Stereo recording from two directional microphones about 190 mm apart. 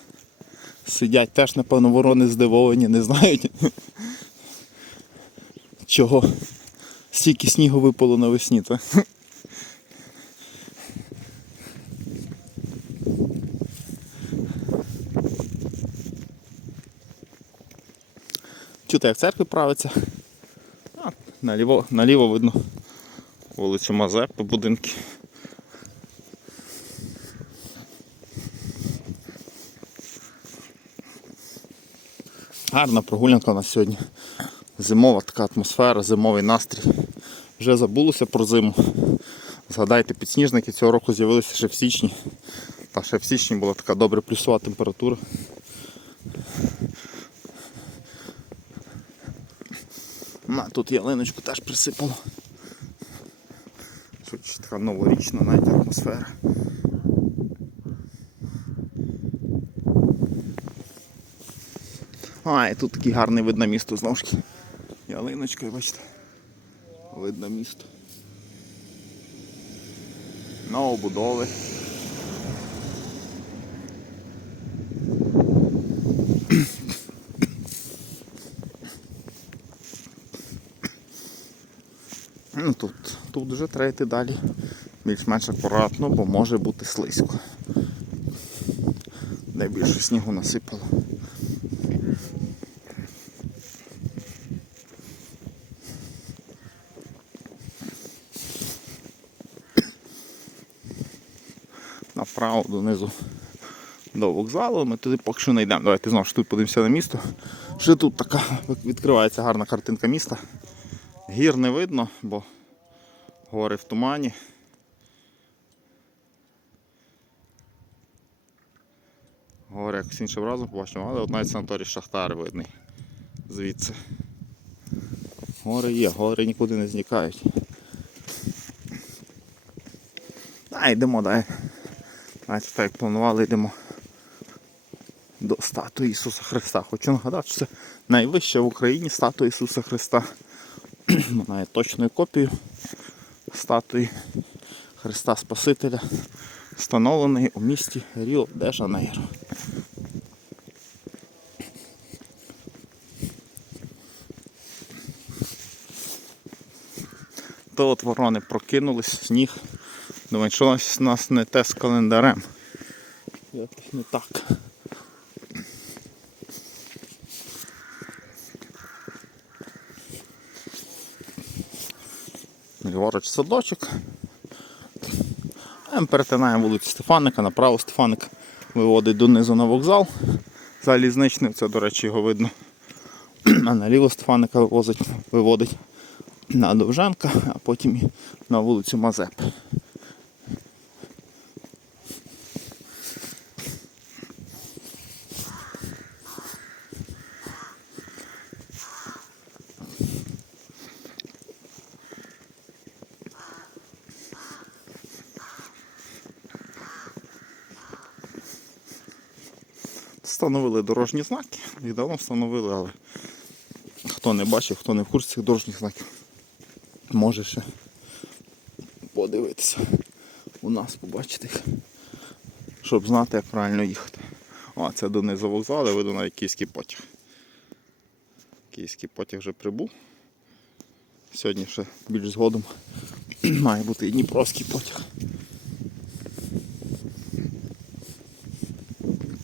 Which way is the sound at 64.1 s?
20° left (ahead or behind).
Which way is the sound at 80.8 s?
15° left (ahead or behind).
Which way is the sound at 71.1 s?
15° left (ahead or behind).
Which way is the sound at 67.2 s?
20° left (ahead or behind).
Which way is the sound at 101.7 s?
10° left (ahead or behind).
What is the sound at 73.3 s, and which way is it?
Vehicle, 45° right (ahead or behind).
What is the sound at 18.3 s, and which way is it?
Whispering, 20° left (ahead or behind).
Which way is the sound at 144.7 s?
25° left (ahead or behind).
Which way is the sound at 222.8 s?
30° left (ahead or behind).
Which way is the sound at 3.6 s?
20° left (ahead or behind).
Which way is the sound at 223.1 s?
15° left (ahead or behind).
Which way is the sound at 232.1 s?
30° left (ahead or behind).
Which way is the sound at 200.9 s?
30° right (ahead or behind).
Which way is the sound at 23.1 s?
10° left (ahead or behind).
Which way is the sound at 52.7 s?
20° left (ahead or behind).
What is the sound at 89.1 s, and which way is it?
Speech, 20° left (ahead or behind).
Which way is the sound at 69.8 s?
80° left.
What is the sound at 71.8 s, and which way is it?
Vehicle, 40° left (ahead or behind).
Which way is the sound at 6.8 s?
35° left (ahead or behind).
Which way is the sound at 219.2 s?
45° left (ahead or behind).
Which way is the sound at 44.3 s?
40° left (ahead or behind).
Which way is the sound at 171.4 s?
40° left (ahead or behind).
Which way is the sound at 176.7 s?
35° left (ahead or behind).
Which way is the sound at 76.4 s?
55° left (ahead or behind).